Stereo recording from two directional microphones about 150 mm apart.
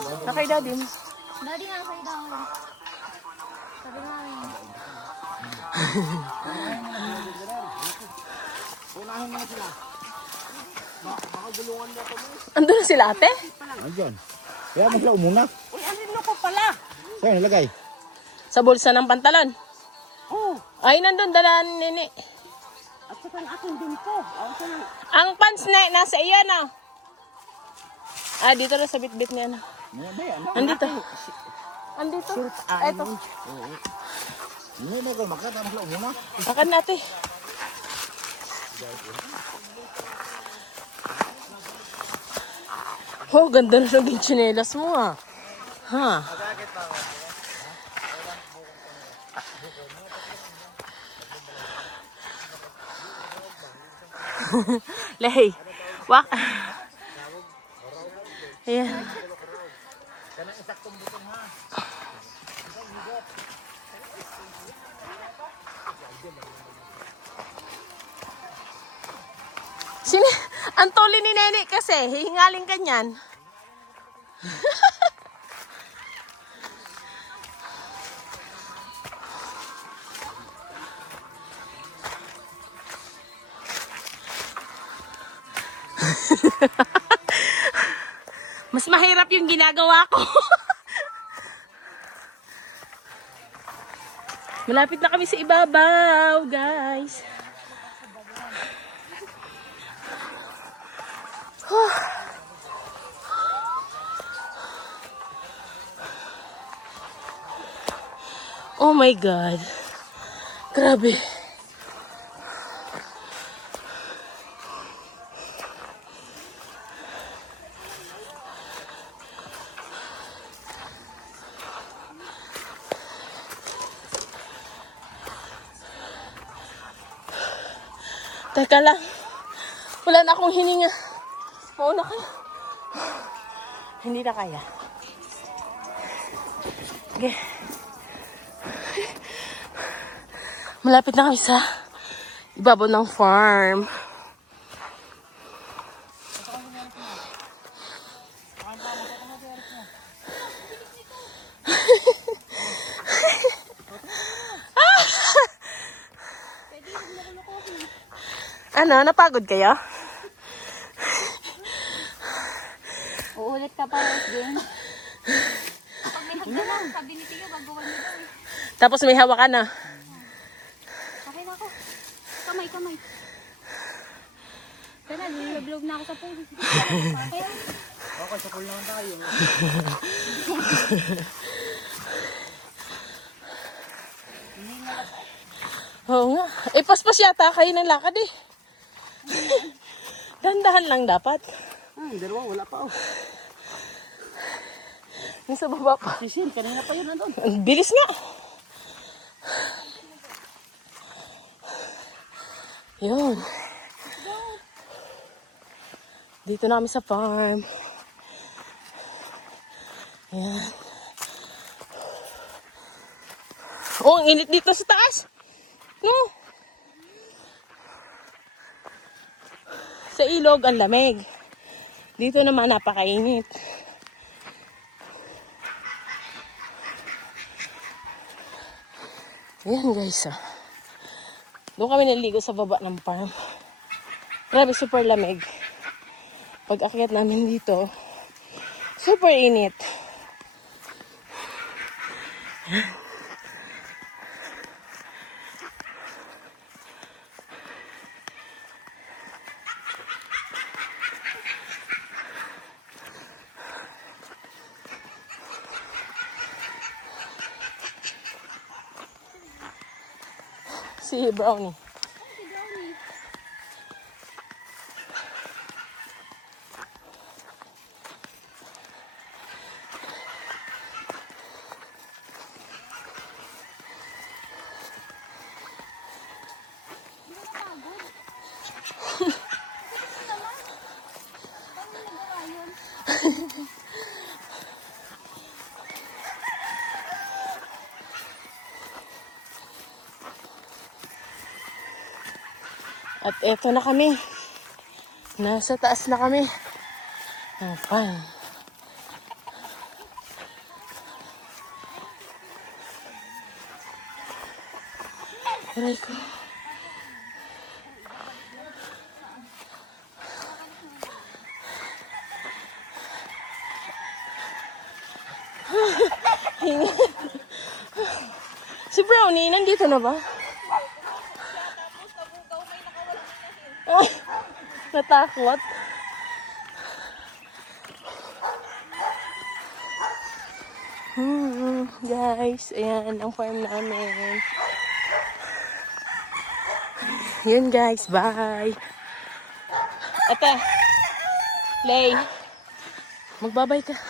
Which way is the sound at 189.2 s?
45° left (ahead or behind).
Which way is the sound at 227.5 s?
55° left (ahead or behind).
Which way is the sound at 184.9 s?
35° left (ahead or behind).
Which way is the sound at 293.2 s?
40° left (ahead or behind).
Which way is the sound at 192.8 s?
45° left (ahead or behind).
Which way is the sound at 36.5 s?
40° left (ahead or behind).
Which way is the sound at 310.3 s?
25° left (ahead or behind).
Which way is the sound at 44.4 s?
25° left (ahead or behind).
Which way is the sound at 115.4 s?
60° left (ahead or behind).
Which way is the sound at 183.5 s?
25° left (ahead or behind).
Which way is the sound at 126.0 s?
35° left (ahead or behind).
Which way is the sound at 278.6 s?
50° left (ahead or behind).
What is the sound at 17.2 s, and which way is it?
Speech, 55° right (ahead or behind).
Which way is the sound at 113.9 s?
50° left (ahead or behind).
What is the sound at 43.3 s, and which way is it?
A woman's voice, 50° left (ahead or behind).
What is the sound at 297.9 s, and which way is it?
Speech, 35° left (ahead or behind).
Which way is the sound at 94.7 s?
30° right (ahead or behind).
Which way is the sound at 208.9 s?
50° left (ahead or behind).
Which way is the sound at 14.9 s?
65° right (ahead or behind).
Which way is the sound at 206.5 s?
45° left (ahead or behind).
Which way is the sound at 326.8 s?
40° left (ahead or behind).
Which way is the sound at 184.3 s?
10° left (ahead or behind).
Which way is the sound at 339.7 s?
35° left (ahead or behind).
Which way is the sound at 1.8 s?
20° right (ahead or behind).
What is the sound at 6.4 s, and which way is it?
A woman's voice, 20° left (ahead or behind).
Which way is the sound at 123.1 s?
25° left (ahead or behind).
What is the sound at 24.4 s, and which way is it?
A woman's voice, 45° left (ahead or behind).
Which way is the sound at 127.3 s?
50° left (ahead or behind).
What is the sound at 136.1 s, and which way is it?
Music, 60° right (ahead or behind).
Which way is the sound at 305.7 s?
40° left (ahead or behind).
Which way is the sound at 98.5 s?
40° right (ahead or behind).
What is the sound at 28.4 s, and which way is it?
A woman's voice, 45° left (ahead or behind).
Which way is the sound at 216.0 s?
65° left (ahead or behind).